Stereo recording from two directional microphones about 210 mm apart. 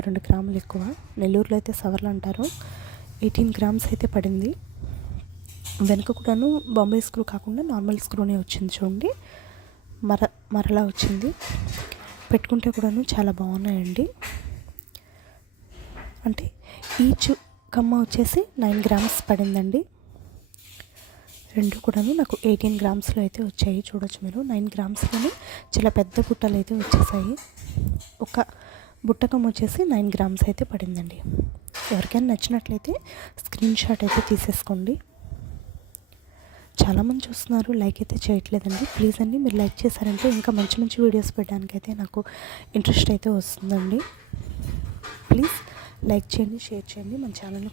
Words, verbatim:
రెండు గ్రాములు ఎక్కువ. నెల్లూరులో అయితే సవర్లు అంటారు. ఎయిటీన్ గ్రామ్స్ అయితే పడింది. వెనుక కూడాను బాంబే స్క్రూ కాకుండా నార్మల్ స్క్రూనే వచ్చింది చూడండి. మర మరలా వచ్చింది. పెట్టుకుంటే కూడాను చాలా బాగున్నాయండి. అంటే ఈచ్ కమ్మ వచ్చేసి నైన్ గ్రామ్స్ పడిందండి. రెండు కూడాను నాకు ఎయిటీన్ గ్రామ్స్లో అయితే వచ్చాయి. చూడొచ్చు మీరు, నైన్ గ్రామ్స్లోనే చాలా పెద్ద బుట్టలు అయితే వచ్చేసాయి. ఒక బుట్టకం వచ్చేసి నైన్ గ్రామ్స్ అయితే పడిందండి. ఎవరికైనా నచ్చినట్లయితే స్క్రీన్ షాట్ అయితే తీసేసుకోండి. చాలామంది చూస్తున్నారు, లైక్ అయితే చేయట్లేదండి. ప్లీజ్ అండి, మీరు లైక్ చేశారంటే ఇంకా మంచి మంచి వీడియోస్ పెట్టడానికైతే నాకు ఇంట్రెస్ట్ అయితే వస్తుందండి. ప్లీజ్ లైక్ చేయండి, షేర్ చేయండి, మన ఛానల్ని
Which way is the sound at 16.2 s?
45° right (ahead or behind).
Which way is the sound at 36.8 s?
45° right (ahead or behind).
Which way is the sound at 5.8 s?
40° right (ahead or behind).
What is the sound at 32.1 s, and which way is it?
Speech, 45° right (ahead or behind).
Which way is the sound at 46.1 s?
45° right (ahead or behind).